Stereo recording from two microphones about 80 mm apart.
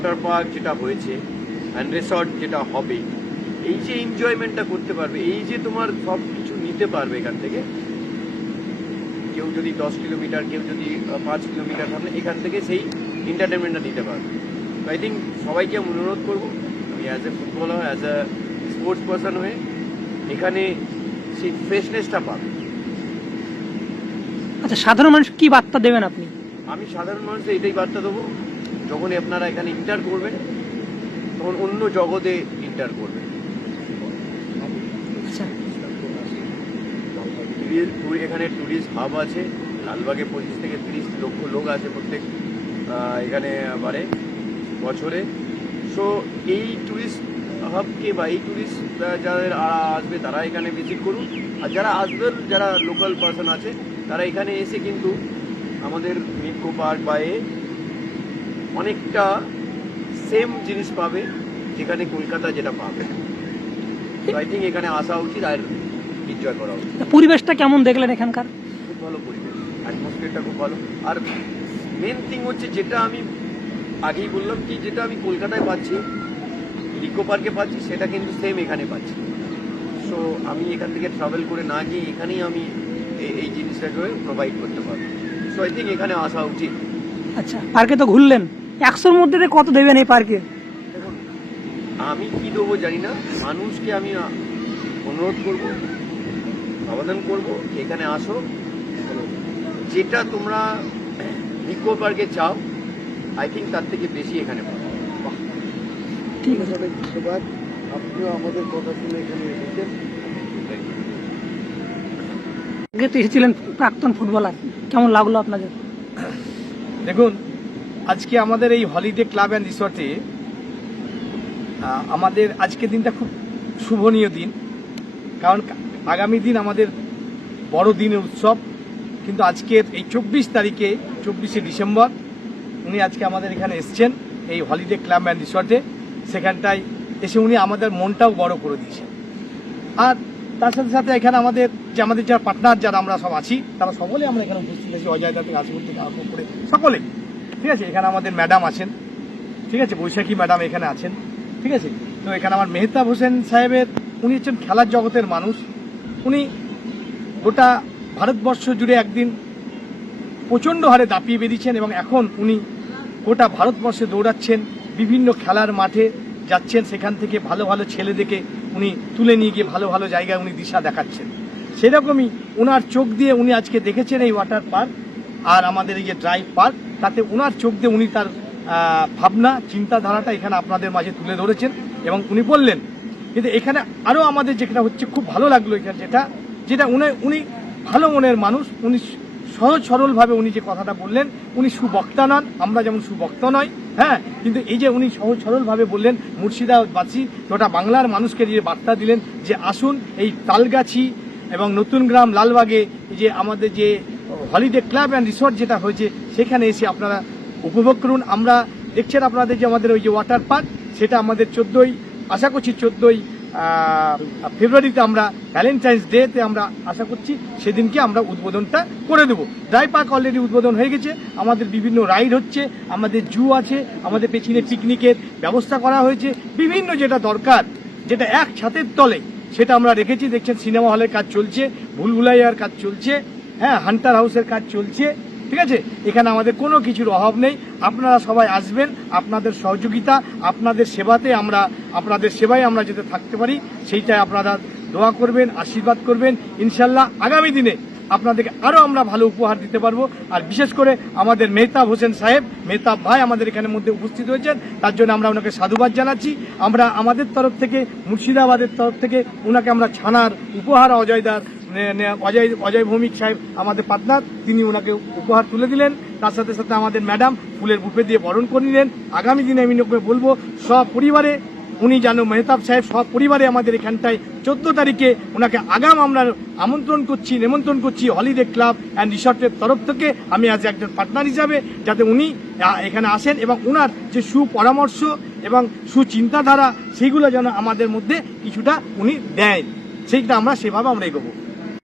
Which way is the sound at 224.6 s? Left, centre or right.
Centre.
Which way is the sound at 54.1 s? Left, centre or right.
Centre.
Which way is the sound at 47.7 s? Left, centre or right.
Centre.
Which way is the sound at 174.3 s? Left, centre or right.
Right.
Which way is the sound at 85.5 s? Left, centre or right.
Centre.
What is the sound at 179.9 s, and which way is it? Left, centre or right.
A man's voice, centre.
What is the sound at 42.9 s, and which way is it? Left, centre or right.
Speech, centre.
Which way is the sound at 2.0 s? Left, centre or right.
Centre.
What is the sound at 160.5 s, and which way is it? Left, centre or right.
A man's voice, centre.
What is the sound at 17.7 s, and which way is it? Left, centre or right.
Speech, centre.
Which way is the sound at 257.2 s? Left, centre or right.
Centre.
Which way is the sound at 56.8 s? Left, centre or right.
Centre.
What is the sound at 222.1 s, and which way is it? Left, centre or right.
Speech, centre.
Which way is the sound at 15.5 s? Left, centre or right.
Centre.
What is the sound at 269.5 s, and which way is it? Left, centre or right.
A man's voice, centre.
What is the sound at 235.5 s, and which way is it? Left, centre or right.
Speech, centre.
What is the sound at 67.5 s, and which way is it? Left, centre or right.
A woman's voice, centre.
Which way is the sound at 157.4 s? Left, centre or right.
Centre.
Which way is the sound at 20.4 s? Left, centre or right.
Centre.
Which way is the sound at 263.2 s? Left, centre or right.
Left.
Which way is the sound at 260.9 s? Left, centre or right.
Centre.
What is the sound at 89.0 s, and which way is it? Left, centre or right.
Speech, centre.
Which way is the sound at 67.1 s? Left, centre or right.
Centre.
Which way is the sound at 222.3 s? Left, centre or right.
Centre.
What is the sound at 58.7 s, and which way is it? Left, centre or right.
Speech, centre.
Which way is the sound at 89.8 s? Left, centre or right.
Right.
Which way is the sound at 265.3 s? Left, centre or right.
Left.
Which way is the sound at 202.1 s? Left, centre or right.
Centre.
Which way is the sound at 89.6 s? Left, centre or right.
Right.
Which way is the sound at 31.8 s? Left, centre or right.
Centre.